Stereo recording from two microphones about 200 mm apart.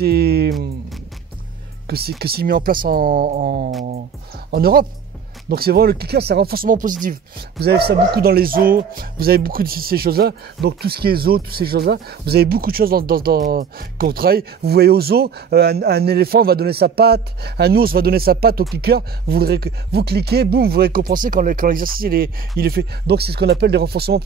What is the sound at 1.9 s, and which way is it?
Speech, 50° right (ahead or behind).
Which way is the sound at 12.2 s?
55° right (ahead or behind).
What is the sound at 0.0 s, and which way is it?
Speech, 50° right (ahead or behind).